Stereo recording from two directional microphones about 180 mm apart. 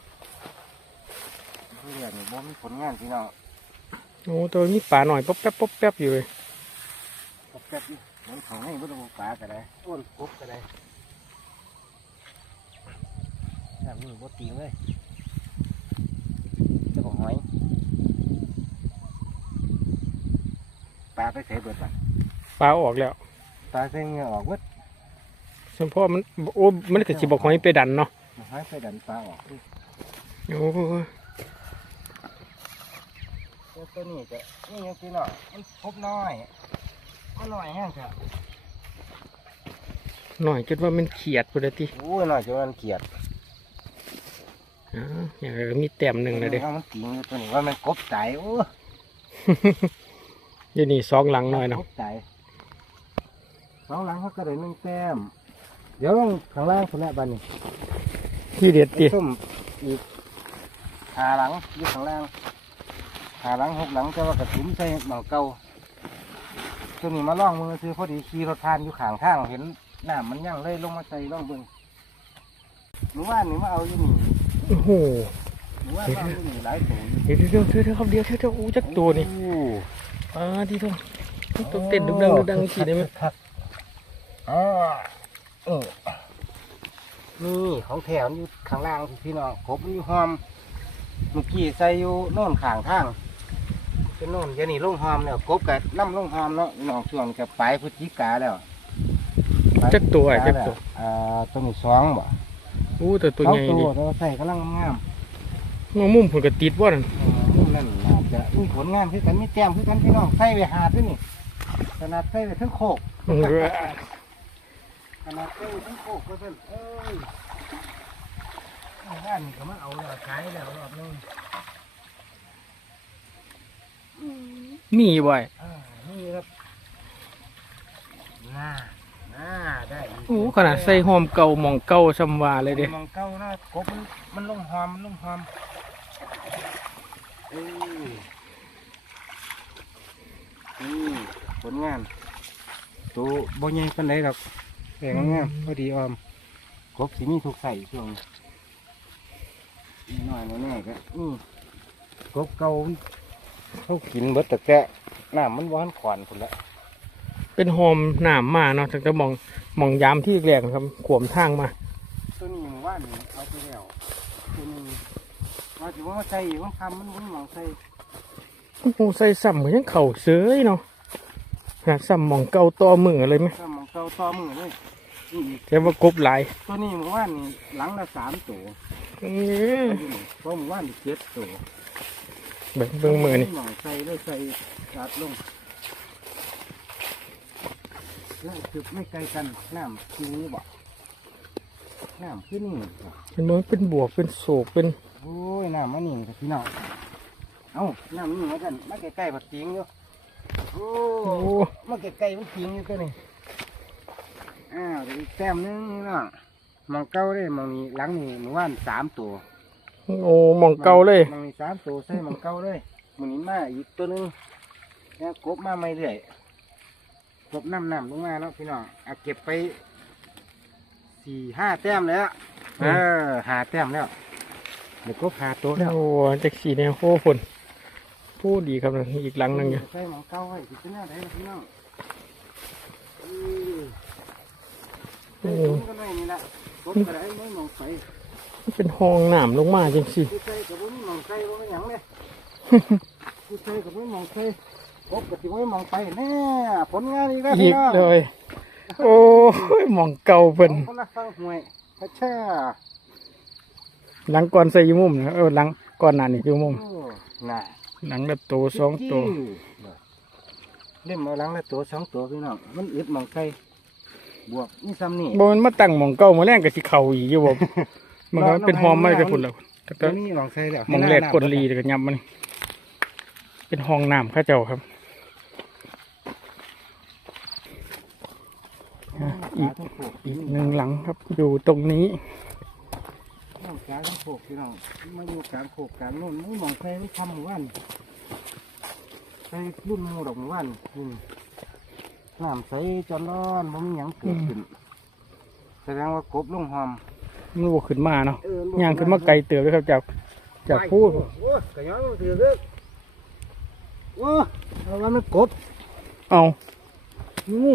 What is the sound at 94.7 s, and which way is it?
Speech, 5° right (ahead or behind).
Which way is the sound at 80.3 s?
Centre (ahead or behind).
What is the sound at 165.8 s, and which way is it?
Speech, 10° right (ahead or behind).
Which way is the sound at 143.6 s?
50° left (ahead or behind).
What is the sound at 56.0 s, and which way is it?
Speech, 20° right (ahead or behind).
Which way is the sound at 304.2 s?
25° right (ahead or behind).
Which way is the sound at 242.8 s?
5° right (ahead or behind).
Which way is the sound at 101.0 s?
25° left (ahead or behind).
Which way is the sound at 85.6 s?
15° left (ahead or behind).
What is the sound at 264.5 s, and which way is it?
Speech, 10° left (ahead or behind).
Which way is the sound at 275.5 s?
20° right (ahead or behind).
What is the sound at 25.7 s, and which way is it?
Speech, 5° right (ahead or behind).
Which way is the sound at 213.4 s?
Centre (ahead or behind).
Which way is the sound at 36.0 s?
5° right (ahead or behind).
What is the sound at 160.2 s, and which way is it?
Speech, 15° right (ahead or behind).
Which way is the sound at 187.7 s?
25° right (ahead or behind).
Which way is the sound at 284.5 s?
65° right (ahead or behind).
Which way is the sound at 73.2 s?
15° left (ahead or behind).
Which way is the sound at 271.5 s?
Centre (ahead or behind).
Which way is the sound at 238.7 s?
15° right (ahead or behind).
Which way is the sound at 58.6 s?
15° right (ahead or behind).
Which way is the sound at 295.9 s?
5° right (ahead or behind).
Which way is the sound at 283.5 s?
30° right (ahead or behind).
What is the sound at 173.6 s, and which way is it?
Speech, centre (ahead or behind).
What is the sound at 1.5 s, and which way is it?
Speech, 10° right (ahead or behind).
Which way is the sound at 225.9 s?
Centre (ahead or behind).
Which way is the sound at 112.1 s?
5° left (ahead or behind).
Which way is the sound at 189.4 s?
10° right (ahead or behind).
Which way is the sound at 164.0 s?
25° right (ahead or behind).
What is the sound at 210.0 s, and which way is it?
Speech, 10° right (ahead or behind).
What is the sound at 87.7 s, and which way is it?
Speech, centre (ahead or behind).